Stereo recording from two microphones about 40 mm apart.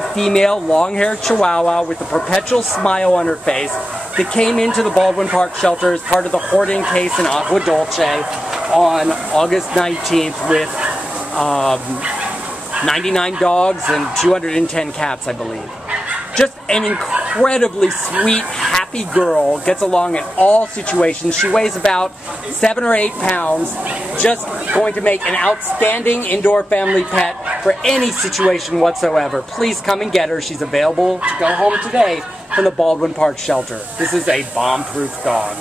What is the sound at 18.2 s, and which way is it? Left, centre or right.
Speech, left.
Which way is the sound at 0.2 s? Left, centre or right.
Centre.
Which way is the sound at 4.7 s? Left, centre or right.
Centre.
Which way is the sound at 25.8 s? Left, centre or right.
Left.